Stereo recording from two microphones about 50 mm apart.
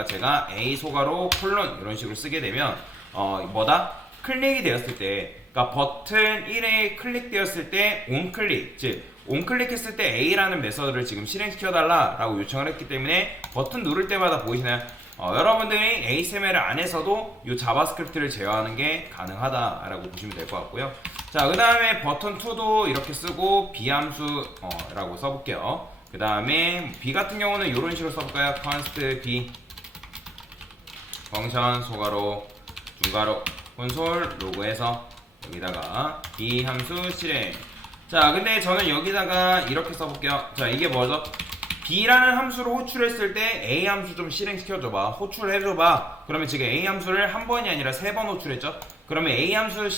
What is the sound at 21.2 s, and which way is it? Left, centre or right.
Typing, centre.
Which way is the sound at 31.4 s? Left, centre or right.
Right.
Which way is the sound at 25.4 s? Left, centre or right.
Right.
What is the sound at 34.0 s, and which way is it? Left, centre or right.
Speech, centre.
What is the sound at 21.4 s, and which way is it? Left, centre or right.
Speech, right.